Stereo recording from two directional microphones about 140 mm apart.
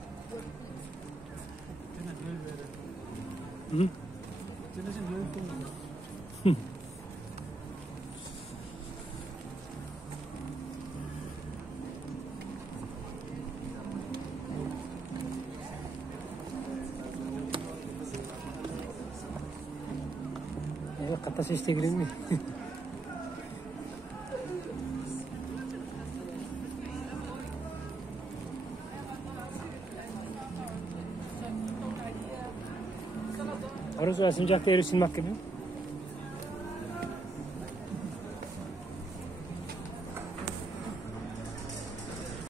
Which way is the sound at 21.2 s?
15° left (ahead or behind).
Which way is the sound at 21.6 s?
25° left (ahead or behind).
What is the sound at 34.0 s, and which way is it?
Speech, 30° left (ahead or behind).